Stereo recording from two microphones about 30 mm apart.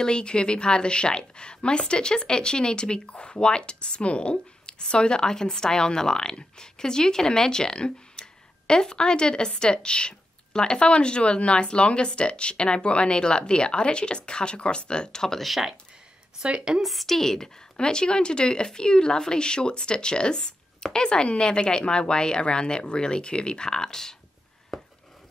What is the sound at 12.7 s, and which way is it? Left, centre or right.
Speech, left.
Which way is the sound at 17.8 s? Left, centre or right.
Left.